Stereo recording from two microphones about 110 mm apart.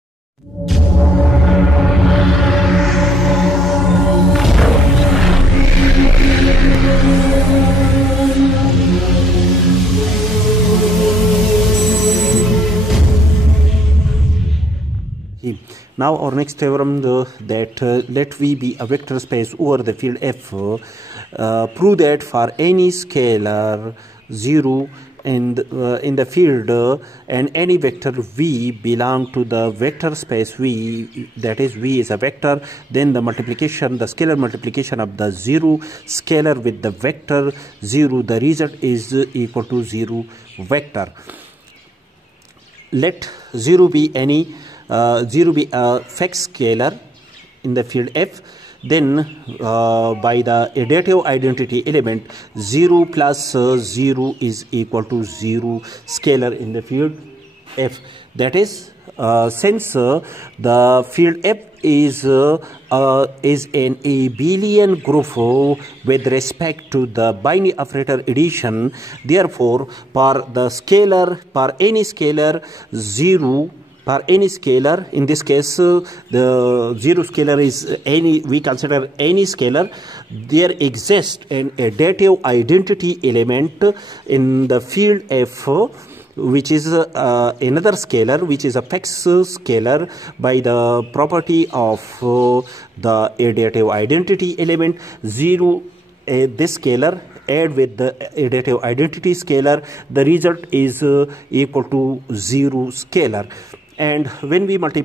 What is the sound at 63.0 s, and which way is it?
Speech, 25° right (ahead or behind).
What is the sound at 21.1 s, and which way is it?
A man's voice, 30° right (ahead or behind).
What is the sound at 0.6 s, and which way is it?
Music, centre (ahead or behind).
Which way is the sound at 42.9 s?
35° right (ahead or behind).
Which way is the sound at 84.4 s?
30° right (ahead or behind).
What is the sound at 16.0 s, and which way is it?
Speech, 25° right (ahead or behind).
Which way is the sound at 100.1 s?
20° right (ahead or behind).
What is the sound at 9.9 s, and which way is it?
Music, centre (ahead or behind).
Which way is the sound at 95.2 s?
20° right (ahead or behind).